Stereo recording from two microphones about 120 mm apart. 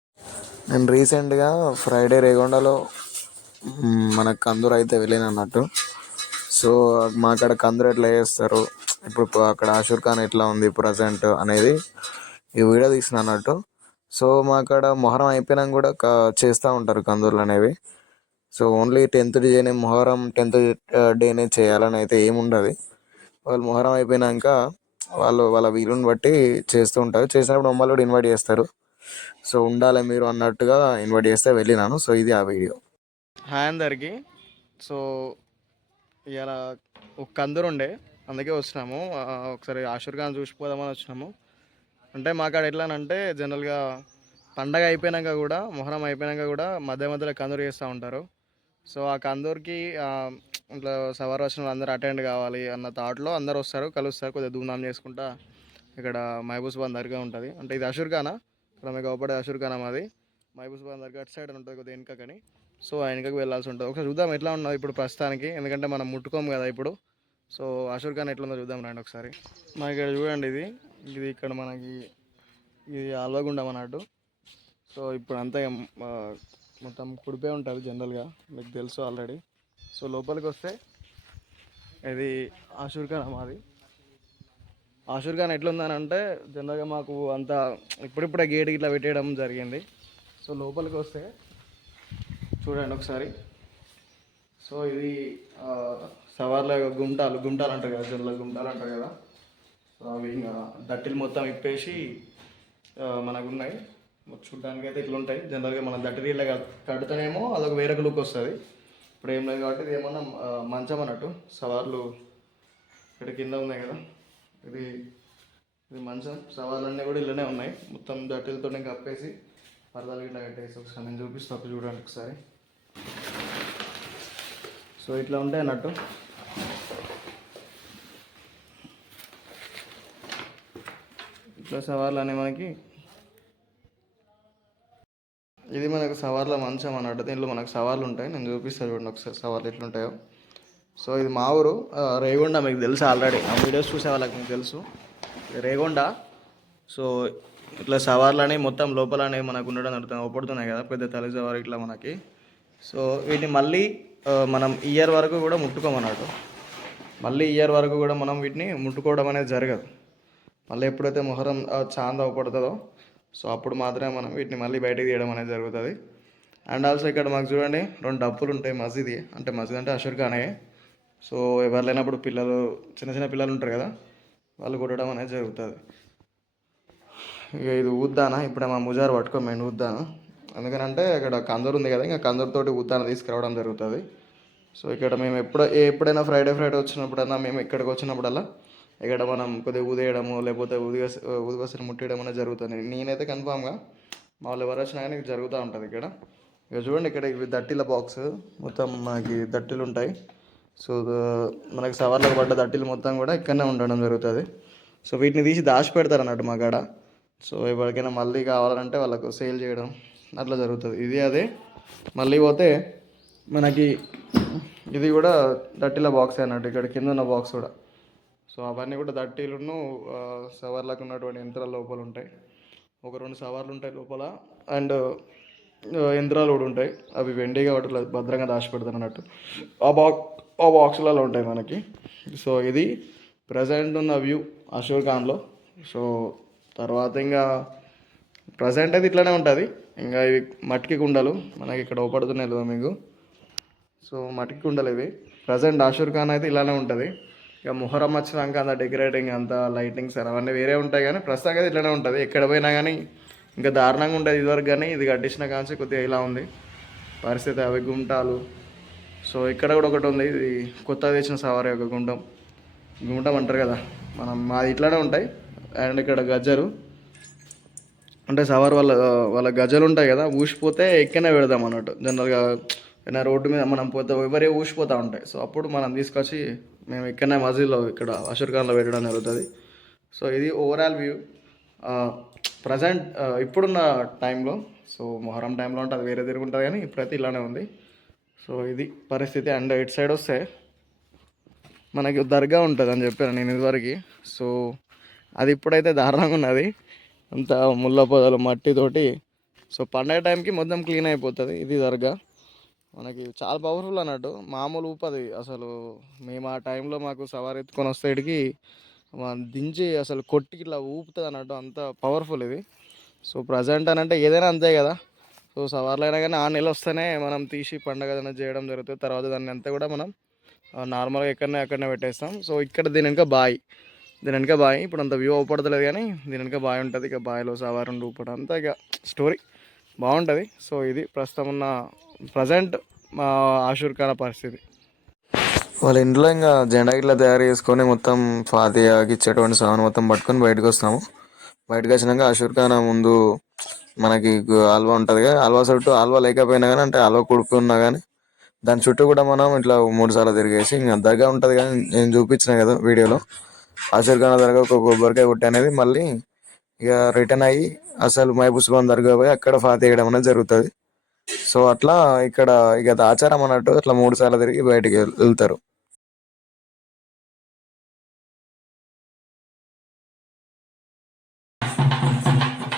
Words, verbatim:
నేను రీసెంట్గా ఫ్రైడే రేగొండలో మన కందూరు అయితే వెళ్ళాను అన్నట్టు. సో మా అక్కడ కందూరు ఎట్లా చేస్తారు, ఇప్పుడు అక్కడ ఆషూర్ ఖాన్ ఎట్లా ఉంది ప్రజెంట్ అనేది ఈ వీడియో తీసిన అన్నట్టు. సో మా అక్కడ మొహరం అయిపోయినాక కూడా చేస్తూ ఉంటారు కందూరులు అనేవి. సో ఓన్లీ టెన్త్ డేనే మొహరం టెన్త్ డేనే చేయాలని అయితే ఏముండదు. వాళ్ళు మొహరం అయిపోయినాక వాళ్ళు వాళ్ళ వీలుని బట్టి చేస్తూ ఉంటారు. చేసినప్పుడు మమ్మల్ని కూడా ఇన్వైట్ చేస్తారు. సో ఉండాలి మీరు అన్నట్టుగా ఇన్వైట్ చేస్తే వెళ్ళినాను. సో ఇది ఆ వీడియో. హాయ్ అందరికి. సో ఇలా ఒక కందూరు ఉండే, అందుకే వచ్చినాము. ఒకసారి ఆషూర్ ఖాన్ చూసిపోదామని వచ్చినాము. అంటే మాకాడ ఎట్లానంటే జనరల్గా పండగ అయిపోయినాక కూడా మొహరం అయిపోయినాక కూడా మధ్య మధ్యలో కందూరు చేస్తూ ఉంటారు. సో ఆ కందూరుకి ఇట్లా సవారు వచ్చిన అందరూ అటెండ్ కావాలి అన్న థాట్లో అందరు వస్తారు, కలుస్తారు. కొద్దిగా ధూమ్ధామ్ చేసుకుంటా ఇక్కడ మహబూబాబాద్ దర్గా ఉంటుంది. అంటే ఇది ఆషూర్ ఖానా, ఇక్కడ మీకు అవపడే ఆషూర్ ఖానా మాది. మహబూబాబాద్ దర్గా అటు సైడ్ ఉంటుంది కొద్దిగా వెనుకకని. సో ఆ వెనుకకు వెళ్ళాల్సి ఉంటుంది. ఒకసారి చూద్దాం ఎట్లా ఉన్నది ఇప్పుడు ప్రస్తుతానికి, ఎందుకంటే మనం ముట్టుకోము కదా ఇప్పుడు. సో ఆషూర్ ఖాన్ ఎట్లా ఉందో చూద్దాం రండి ఒకసారి. మనకి ఇక్కడ చూడండి, ఇది ఇది ఇక్కడ మనకి ఇది ఆల్వగుండం అన్నట్టు. సో ఇప్పుడు అంతా మొత్తం కుడిపే ఉంటుంది జనరల్గా, మీకు తెలుసు ఆల్రెడీ. సో లోపలికి వస్తే ఇది ఆషూర్ ఖాన్ మాది. ఆషూర్ ఖాన్ ఎట్లుందని అంటే జనరల్గా మాకు అంతా ఇప్పుడిప్పుడే గేట్ ఇట్లా పెట్టేయడం జరిగింది. సో లోపలికి వస్తే చూడండి ఒకసారి. సో ఇది సవార్ల గుంటాలు గుంటాలు అంటారు కదా, జనరల్ గుంటాలు అంటారు కదా. సో అవి ఇంకా దట్టిలు మొత్తం ఇప్పేసి మనకు ఉన్నాయి. చూడడానికి అయితే ఇట్లా ఉంటాయి. జనరల్గా మనం దట్టిలు ఇలా కడితేనేమో అదొక వేరొక లుక్ వస్తుంది. ఇప్పుడు ఏం లేదు కాబట్టి ఇది ఏమన్నా మంచం అన్నట్టు. సవార్లు ఇక్కడ కింద ఉన్నాయి కదా, ఇది ఇది మంచం. సవార్లన్నీ కూడా ఇళ్ళనే ఉన్నాయి, మొత్తం దట్టిలతోనే కప్పేసి పరదాలు ఇట్లా కట్టేసి. ఒకసారి నేను చూపిస్తాను, చూడండి ఒకసారి. సో ఇట్లా ఉంటాయి అన్నట్టు. ఇట్లా సవార్లు అనే మనకి ఇది మనకు సవార్ల మంచం అన్నట్టు. దీంట్లో మనకు సవార్లు ఉంటాయి, నేను చూపిస్తాను చూడండి ఒకసారి సవార్లు ఎట్లుంటాయో. సో ఇది మా ఊరు రేగొండ, మీకు తెలుసు ఆల్రెడీ. ఆ వీడియోస్ చూసే వాళ్ళకి మీకు తెలుసు రేగొండ. సో ఇట్లా సవార్లు అనేవి మొత్తం లోపల అనేవి మనకు ఉండడం జరుగుతుంది, ఒప్పడుతున్నాయి కదా పెద్ద తల్లి సవారు ఇట్లా మనకి. సో వీటిని మళ్ళీ మనం ఇయర్ వరకు కూడా ముట్టుకోమన్నట్టు. మళ్ళీ ఇయర్ వరకు కూడా మనం వీటిని ముట్టుకోవడం అనేది జరగదు. మళ్ళీ ఎప్పుడైతే మొహరం చాంద అవపడుతుందో సో అప్పుడు మాత్రమే మనం వీటిని మళ్ళీ బయటకు తీయడం అనేది జరుగుతుంది. అండ్ ఆల్సో ఇక్కడ మాకు చూడండి రెండు డప్పులు ఉంటాయి. మసీద్ అంటే మసీద్ అంటే ఆషూర్ ఖానే. సో ఎవరు లేనప్పుడు పిల్లలు చిన్న చిన్న పిల్లలు ఉంటారు కదా, వాళ్ళు కొట్టడం అనేది జరుగుతుంది. ఇక ఇది ఊద్దానా, ఇప్పుడు మా ముజారు పట్టుకోమేండి ఊద్దానా. ఎందుకనంటే ఇక్కడ కందూరు ఉంది కదా, ఇంకా కందూరుతోటి ఊద్దాన తీసుకురావడం జరుగుతుంది. సో ఇక్కడ మేము ఎప్పుడు ఎప్పుడైనా ఫ్రైడే ఫ్రైడే వచ్చినప్పుడన్నా మేము ఇక్కడికి వచ్చినప్పుడల్లా ఇక్కడ మనం కొద్దిగా ఊదేయడము లేకపోతే ఊదిగ ఊదిగసలు ముట్టేయడం అనేది జరుగుతుంది. నేనైతే కన్ఫామ్గా మా వాళ్ళు ఎవరు వచ్చినా కానీ జరుగుతూ ఉంటుంది ఇక్కడ. ఇక చూడండి ఇక్కడ ఇవి దట్టిల బాక్స్, మొత్తం మనకి దట్టిలు ఉంటాయి. సో మనకి సవర్లకు పడ్డ దట్టిలు మొత్తం కూడా ఇక్కడనే ఉండడం జరుగుతుంది. సో వీటిని తీసి దాచి పెడతారు అన్నట్టు మా కాడ. సో ఎవరికైనా మళ్ళీ కావాలంటే వాళ్ళకు సేల్ చేయడం అట్లా జరుగుతుంది. ఇది అదే మళ్ళీ పోతే మనకి ఇది కూడా దట్టిల బాక్స్ అన్నట్టు, ఇక్కడ కింద ఉన్న బాక్స్ కూడా. సో అవన్నీ కూడా దట్టీలను సవర్లకు ఉన్నటువంటి యంత్రాల లోపల ఉంటాయి. ఒక రెండు సవర్లు ఉంటాయి లోపల, అండ్ యంత్రాలు కూడా ఉంటాయి. అవి వెండి కాబట్టి భద్రంగా దాచిపెడతారు అన్నట్టు. ఆ బాక్స్ ఆ బాక్సులలో ఉంటాయి మనకి. సో ఇది ప్రజెంట్ ఉన్న వ్యూ అశోక్ ఖాన్లో. సో తర్వాత ఇంకా ప్రజెంట్ అయితే ఇట్లానే ఉంటుంది. ఇంకా ఇవి మట్టికి కుండలు మనకి ఇక్కడ ఓపడుతున్నాయి కదా మీకు. సో మట్టికి కుండలు ఇవి. ప్రజెంట్ అశోక్ ఖాన్ అయితే ఇలానే ఉంటుంది. ఇక మొహరం వచ్చినాక అంత డెకరేటింగ్ అంతా లైటింగ్స్ అవన్నీ వేరే ఉంటాయి, కానీ ప్రస్తుతానికి అయితే ఇట్లానే ఉంటుంది. ఎక్కడ పోయినా కానీ ఇంకా దారుణంగా ఉంటుంది ఇదివరకు, కానీ ఇది కట్టించిన కాంచి కొద్దిగా ఇలా ఉంది పరిస్థితి. అవి గుంటాలు. సో ఇక్కడ కూడా ఒకటి ఉంది, ఇది కొత్తగా తెచ్చిన సవారీ ఒక గుంటం గుంటం అంటారు కదా మనం, మాది ఇట్లానే ఉంటాయి. అండ్ ఇక్కడ గజ్జరు అంటే సవార్ వాళ్ళ వాళ్ళ గజ్జలు ఉంటాయి కదా, ఊసిపోతే ఎక్కనే పెడదాం అన్నట్టు. జనరల్గా ఏదైనా రోడ్డు మీద మనం పోతే ఎవరే ఊసిపోతూ ఉంటాయి. సో అప్పుడు మనం తీసుకొచ్చి మేము ఇక్కడనే మసీద్లో ఇక్కడ అశోక్ ఖాన్లో పెట్టడం జరుగుతుంది. సో ఇది ఓవరాల్ వ్యూ ప్రజెంట్ ఇప్పుడున్న టైంలో. సో మొహరం టైంలో అంటే అది వేరే తిరుగుంటుంది, కానీ ఇప్పుడైతే ఇలానే ఉంది. సో ఇది పరిస్థితి. అండ్ ఇటు సైడ్ వస్తే మనకి దర్గా ఉంటుంది అని చెప్పాను నేను ఇదివరకు. సో అది ఇప్పుడైతే దారుణంగా ఉన్నది, అంత ముళ్ళ పొదలు మట్టితోటి. సో పండగ టైంకి మొత్తం క్లీన్ అయిపోతుంది. ఇది దర్గా మనకి చాలా పవర్ఫుల్ అన్నట్టు, మామూలు ఊపది అసలు. మేము ఆ టైంలో మాకు సవారి ఎత్తుకొని వస్తేటికి దించి అసలు కొట్టి ఇట్లా ఊపుతుంది అన్నట్టు, అంత పవర్ఫుల్ ఇది. సో ప్రజెంట్ అని అంటే ఏదైనా అంతే కదా. సో సవార్లు అయినా కానీ ఆ నెల వస్తేనే మనం తీసి పండగ అనేది చేయడం జరుగుతుంది. తర్వాత దాన్ని అంతా కూడా మనం నార్మల్గా ఎక్కడనే అక్కడనే పెట్టేస్తాం. సో ఇక్కడ దీని వెనుక బావి, దీని వెనుక బావి ఇప్పుడు అంత వ్యూ అవపడతలేదు, కానీ దీని వెనుక బావి ఉంటుంది. ఇక బావిలో సవారు ఊపడం అంతా ఇక స్టోరీ బాగుంటుంది. సో ఇది ప్రస్తుతం ఉన్న ప్రజెంట్ మా అశోక్ ఖాన్ పరిస్థితి. వాళ్ళ ఇంట్లో ఇంకా జెండా ఇట్లా తయారు చేసుకొని మొత్తం ఫాతియాకి ఇచ్చేటువంటి సామాన్ మొత్తం పట్టుకొని బయటకు వస్తాము. బయటకు వచ్చినాక అశోక్ ఖాన్ ముందు మనకి ఆల్వా ఉంటుంది కదా, ఆల్వా చుట్టూ ఆల్వా లేకపోయినా కానీ అంటే ఆల్వా కుడిపి ఉన్నా కానీ దాని చుట్టూ కూడా మనం ఇట్లా మూడు సార్లు తిరిగేసి ఇంకా దర్గా ఉంటుంది కానీ నేను చూపించిన కదా వీడియోలో, అశోక్ ఖాన్ దర్గా ఒక కొబ్బరికాయ కొట్టి అనేది మళ్ళీ ఇక రిటర్న్ అయ్యి అసలు మైబూస్బాన్ దర్గా పోయి అక్కడ ఫాతి వేయడం అనేది జరుగుతుంది. సో అట్లా ఇక్కడ ఇక ఆచారం అన్నట్టు అట్లా మూడు సార్లు తిరిగి బయటికి వెళ్తారు.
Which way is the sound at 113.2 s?
15° right (ahead or behind).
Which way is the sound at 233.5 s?
30° left (ahead or behind).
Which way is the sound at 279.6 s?
15° left (ahead or behind).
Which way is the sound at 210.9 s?
5° left (ahead or behind).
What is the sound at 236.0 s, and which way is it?
A man's voice, 20° left (ahead or behind).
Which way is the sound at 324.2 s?
15° left (ahead or behind).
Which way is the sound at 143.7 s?
55° left (ahead or behind).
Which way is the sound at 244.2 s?
15° left (ahead or behind).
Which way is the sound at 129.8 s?
5° left (ahead or behind).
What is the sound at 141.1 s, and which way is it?
A man's voice, 20° left (ahead or behind).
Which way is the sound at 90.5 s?
50° right (ahead or behind).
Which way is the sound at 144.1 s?
40° left (ahead or behind).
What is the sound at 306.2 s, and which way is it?
Speech, 35° left (ahead or behind).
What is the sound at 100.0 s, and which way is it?
Speech, 45° right (ahead or behind).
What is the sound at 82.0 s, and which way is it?
Speech, 25° right (ahead or behind).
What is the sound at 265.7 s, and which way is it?
Speech, 40° left (ahead or behind).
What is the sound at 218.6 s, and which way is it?
A man's voice, 10° left (ahead or behind).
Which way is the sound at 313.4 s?
25° left (ahead or behind).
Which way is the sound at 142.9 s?
20° left (ahead or behind).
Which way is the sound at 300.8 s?
35° left (ahead or behind).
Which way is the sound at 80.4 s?
50° right (ahead or behind).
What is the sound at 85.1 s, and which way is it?
Speech, 20° right (ahead or behind).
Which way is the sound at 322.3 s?
30° left (ahead or behind).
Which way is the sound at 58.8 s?
30° right (ahead or behind).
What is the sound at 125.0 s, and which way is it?
A man's voice, 25° right (ahead or behind).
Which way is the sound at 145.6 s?
25° left (ahead or behind).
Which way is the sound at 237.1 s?
20° left (ahead or behind).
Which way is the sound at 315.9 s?
25° left (ahead or behind).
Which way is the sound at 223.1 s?
25° left (ahead or behind).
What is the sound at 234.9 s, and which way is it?
Speech, 45° left (ahead or behind).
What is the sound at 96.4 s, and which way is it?
A man's voice, 15° right (ahead or behind).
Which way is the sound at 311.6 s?
15° left (ahead or behind).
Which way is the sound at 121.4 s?
25° right (ahead or behind).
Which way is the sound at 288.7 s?
25° left (ahead or behind).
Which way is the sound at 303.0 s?
50° left (ahead or behind).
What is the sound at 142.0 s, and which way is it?
A man's voice, 40° left (ahead or behind).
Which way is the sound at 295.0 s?
20° left (ahead or behind).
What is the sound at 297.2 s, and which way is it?
Speech, 35° left (ahead or behind).